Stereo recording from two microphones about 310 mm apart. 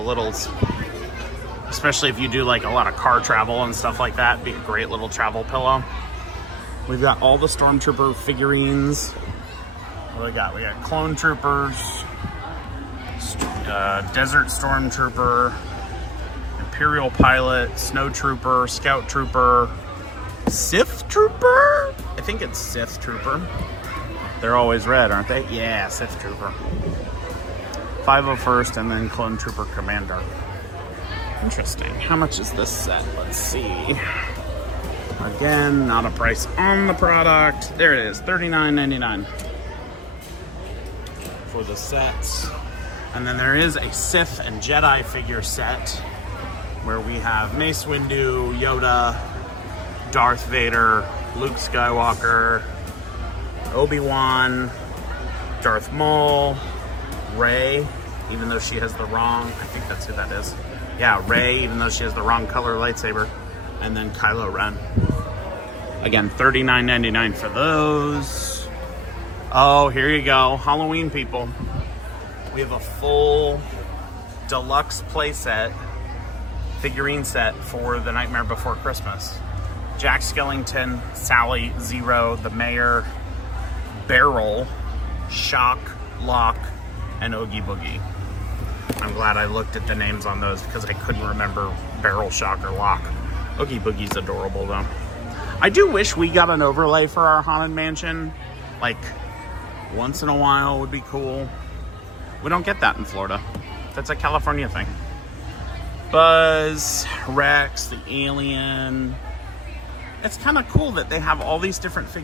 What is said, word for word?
Littles, especially if you do like a lot of car travel and stuff like that, be a great little travel pillow. We've got all the Stormtrooper figurines. What do we got? We got Clone Troopers, uh, Desert Stormtrooper, Imperial Pilot, Snow Trooper, Scout Trooper, Sith Trooper? I think it's Sith Trooper. They're always red, aren't they? Yeah, Sith Trooper. five oh first and then Clone Trooper Commander. Interesting. How much is this set? Let's see. Again, not a price on the product. There it is, thirty-nine ninety-nine for the sets. And then there is a Sith and Jedi figure set where we have Mace Windu, Yoda, Darth Vader, Luke Skywalker, Obi-Wan, Darth Maul, Rey, even though she has the wrong, I think that's who that is. Yeah, Rey, even though she has the wrong color lightsaber. And then Kylo Ren. Again, thirty-nine ninety-nine for those. Oh, here you go. Halloween, people. We have a full deluxe playset, figurine set for The Nightmare Before Christmas. Jack Skellington, Sally, Zero, the Mayor, Barrel, Shock, Lock, and Oogie Boogie. I'm glad I looked at the names on those because I couldn't remember Barrel, Shock, or Lock. Oogie Boogie's adorable though. I do wish we got an overlay for our Haunted Mansion. Like, once in a while would be cool. We don't get that in Florida. That's a California thing. Buzz, Rex, the Alien. It's kind of cool that they have all these different figures.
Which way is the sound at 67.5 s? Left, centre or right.
Centre.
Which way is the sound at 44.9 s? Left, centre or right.
Centre.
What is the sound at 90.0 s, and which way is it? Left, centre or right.
Speech, centre.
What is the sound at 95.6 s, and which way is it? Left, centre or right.
Speech, centre.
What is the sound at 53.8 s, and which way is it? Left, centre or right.
Speech, centre.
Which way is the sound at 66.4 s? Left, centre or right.
Centre.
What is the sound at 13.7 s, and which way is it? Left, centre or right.
Speech, centre.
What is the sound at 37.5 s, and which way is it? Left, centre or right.
Speech, centre.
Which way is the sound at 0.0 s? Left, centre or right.
Centre.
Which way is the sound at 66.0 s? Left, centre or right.
Centre.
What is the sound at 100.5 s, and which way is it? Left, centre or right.
Speech, centre.